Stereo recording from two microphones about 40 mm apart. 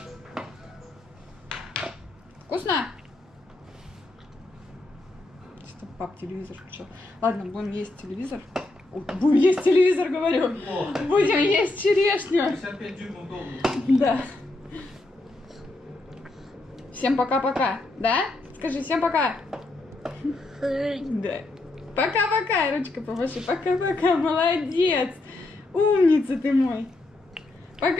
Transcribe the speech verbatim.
Вкусно? Что пап телевизор включил. Ладно, будем есть телевизор. Будем есть телевизор, говорю. О, будем есть черешню. пятьдесят пять дюймов долларов. Да. Всем пока-пока. Да? Скажи, всем пока. Да. Пока-пока. Ручка помаши. Пока-пока. Молодец. Умница ты мой.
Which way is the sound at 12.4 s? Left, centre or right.
Centre.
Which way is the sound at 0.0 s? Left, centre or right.
Centre.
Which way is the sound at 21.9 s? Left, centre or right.
Left.